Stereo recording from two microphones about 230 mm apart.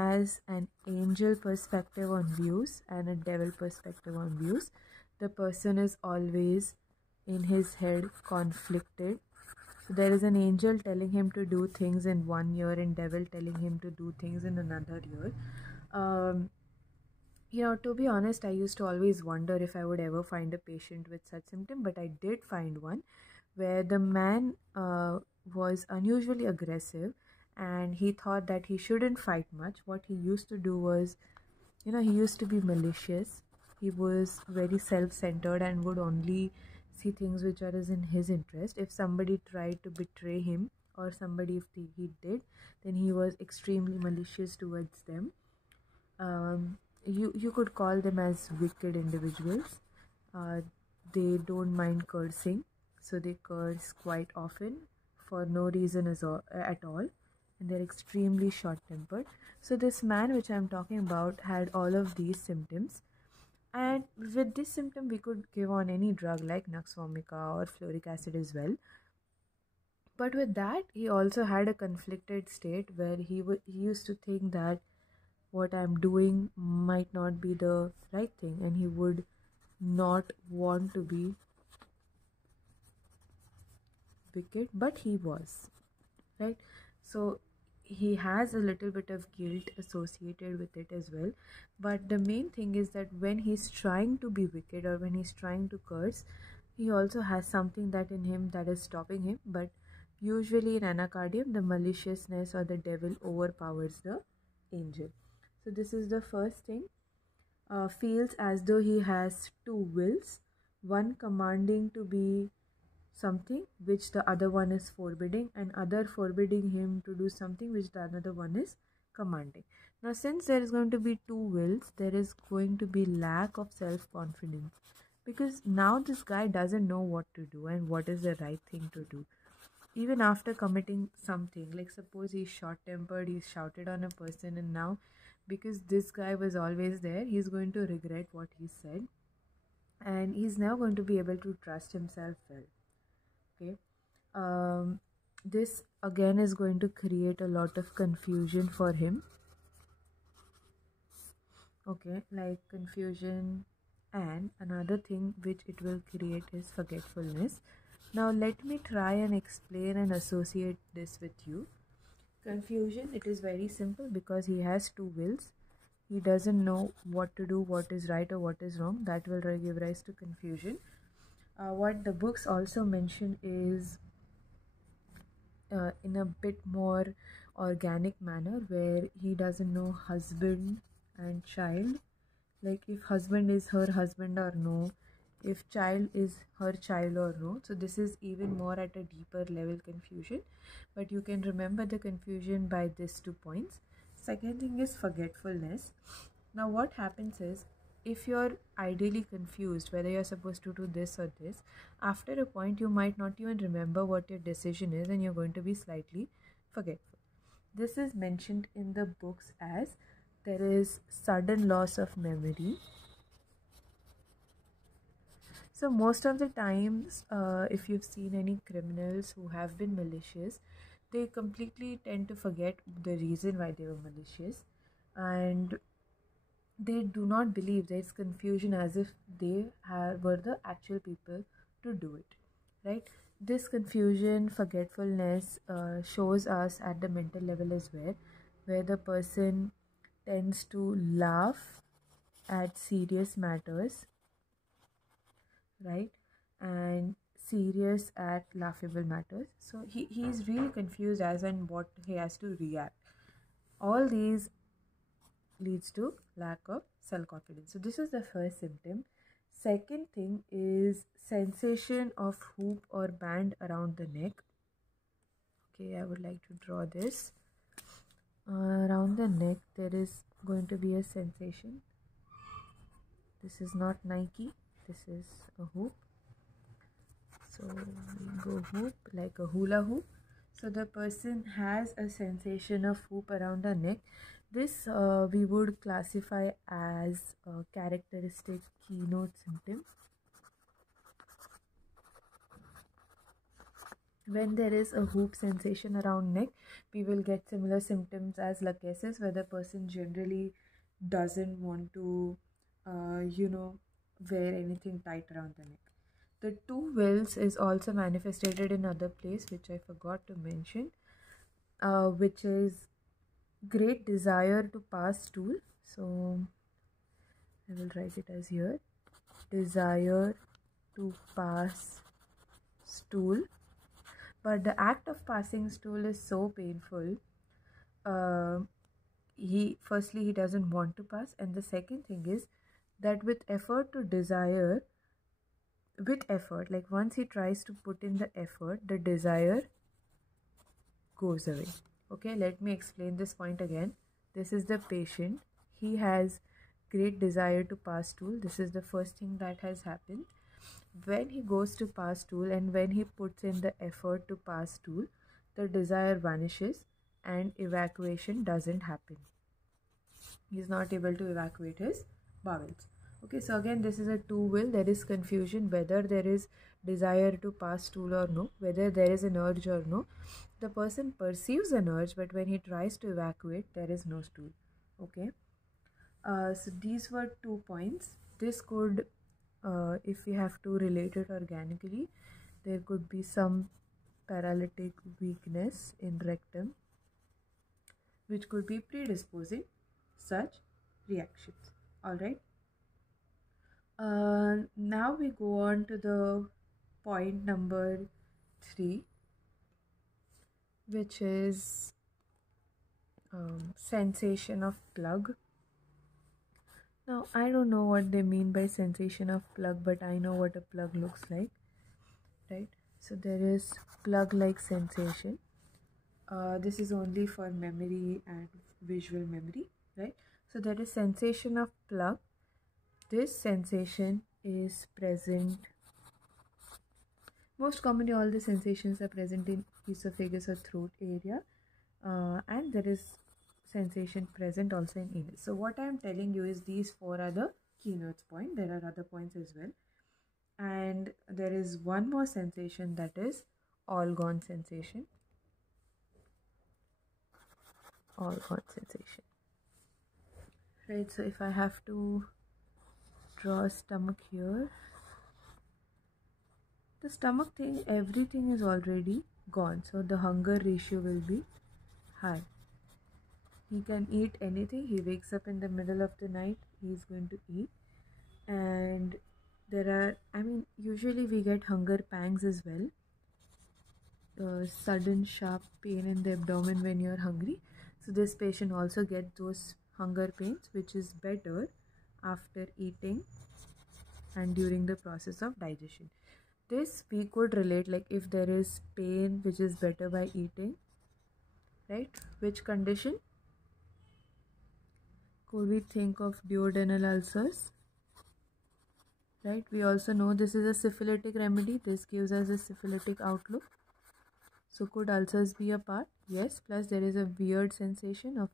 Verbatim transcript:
has an angel perspective on views and a devil perspective on views. The person is always in his head conflicted. So there is an angel telling him to do things in one year and devil telling him to do things in another year. Um, you know, to be honest, I used to always wonder if I would ever find a patient with such symptom, but I did find one where the man uh, was unusually aggressive and he thought that he shouldn't fight much. What he used to do was, you know, he used to be malicious. He was very self-centered and would only see things which are in his interest. If somebody tried to betray him or somebody if the, he did, then he was extremely malicious towards them. Um, you, you could call them as wicked individuals. Uh, they don't mind cursing, so they curse quite often for no reason as all, at all. And they're extremely short-tempered. So this man which I'm talking about had all of these symptoms. And with this symptom, we could give on any drug like Nux vomica or fluoric acid as well. But with that, he also had a conflicted state where he, he used to think that what I'm doing might not be the right thing. And he would not want to be wicked, but he was, right? So he has a little bit of guilt associated with it as well. But the main thing is that when he's trying to be wicked or when he's trying to curse, he also has something that in him that is stopping him. But usually in anacardium, the maliciousness or the devil overpowers the angel. So this is the first thing. Uh, feels as though he has two wills, one commanding to be something which the other one is forbidding, and other forbidding him to do something which the another one is commanding. Now since there is going to be two wills, there is going to be lack of self-confidence, because now this guy doesn't know what to do and what is the right thing to do. Even after committing something, like suppose he's short-tempered, he's shouted on a person, and now because this guy was always there, he's going to regret what he said, and he's now going to be able to trust himself well. Okay, um, this again is going to create a lot of confusion for him. Okay, like confusion, and another thing which it will create is forgetfulness. Now let me try and explain and associate this with you. Confusion, it is very simple because he has two wills. He doesn't know what to do, what is right or what is wrong. That will give rise to confusion. Uh, what the books also mention is uh, in a bit more organic manner, where he doesn't know husband and child, like if husband is her husband or no, if child is her child or no. So this is even more at a deeper level confusion, but you can remember the confusion by these two points. Second thing is forgetfulness. Now what happens is, if you're ideally confused whether you're supposed to do this or this, after a point you might not even remember what your decision is and you're going to be slightly forgetful. This is mentioned in the books as there is sudden loss of memory. So most of the times, uh, if you've seen any criminals who have been malicious, they completely tend to forget the reason why they were malicious, and they do not believe. There's confusion as if they have, were the actual people to do it, right? This confusion, forgetfulness uh, shows us at the mental level as well, where the person tends to laugh at serious matters, right? And serious at laughable matters. So he, he is really confused as in what he has to react. All these leads to lack of self-confidence. So this is the first symptom. Second thing is sensation of hoop or band around the neck. Okay, I would like to draw this. Uh, around the neck there is going to be a sensation. This is not Nike, this is a hoop. So we go hoop like a hula hoop. So the person has a sensation of hoop around the neck. This uh, we would classify as a characteristic keynote symptom. When there is a hoop sensation around neck, we will get similar symptoms as lachesis, where the person generally doesn't want to, uh, you know, wear anything tight around the neck. The two wells is also manifested in other place, which I forgot to mention, uh, which is great desire to pass stool. So I will write it as here, desire to pass stool. But the act of passing stool is so painful. Uh, he firstly he doesn't want to pass, and the second thing is that with effort to desire, with effort, like once he tries to put in the effort, the desire goes away. Okay, let me explain this point again. This is the patient. He has great desire to pass stool. This is the first thing that has happened. When he goes to pass stool and when he puts in the effort to pass stool, the desire vanishes and evacuation doesn't happen. He is not able to evacuate his bowels. Okay, so again this is a two will. There is confusion whether there is desire to pass stool or no, whether there is an urge or no. The person perceives an urge, but when he tries to evacuate, there is no stool. Okay, uh, so these were two points. This could Uh, if we have to relate it organically, there could be some paralytic weakness in rectum which could be predisposing such reactions. Alright, uh, now we go on to the point number three, which is um, sensation of plug. Now, I don't know what they mean by sensation of plug, but I know what a plug looks like, right? So there is plug-like sensation. Uh, this is only for memory and visual memory, right? So there is sensation of plug. This sensation is present. Most commonly, all the sensations are present in esophagus or throat area, uh, and there is sensation present also in anus. So what I am telling you is these four are the keynotes point. There are other points as well, and there is one more sensation, that is all gone sensation. All gone sensation, right? So if I have to draw a stomach here, the stomach thing, everything is already gone, so the hunger ratio will be high. He can eat anything. He wakes up in the middle of the night, he is going to eat. And there are, I mean, usually we get hunger pangs as well. The sudden sharp pain in the abdomen when you are hungry. So this patient also gets those hunger pains, which is better after eating and during the process of digestion. This we could relate, like if there is pain which is better by eating, right? Which condition? Could we think of duodenal ulcers, right? We also know this is a syphilitic remedy. This gives us a syphilitic outlook. So could ulcers be a part? Yes, plus there is a weird sensation of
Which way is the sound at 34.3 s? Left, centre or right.
Centre.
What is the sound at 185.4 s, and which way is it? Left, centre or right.
A woman's voice, centre.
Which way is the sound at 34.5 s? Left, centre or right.
Centre.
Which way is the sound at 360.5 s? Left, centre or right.
Centre.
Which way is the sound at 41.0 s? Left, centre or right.
Centre.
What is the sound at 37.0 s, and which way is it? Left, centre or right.
Speech, centre.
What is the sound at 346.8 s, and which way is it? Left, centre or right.
A woman's voice, centre.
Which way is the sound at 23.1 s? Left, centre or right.
Centre.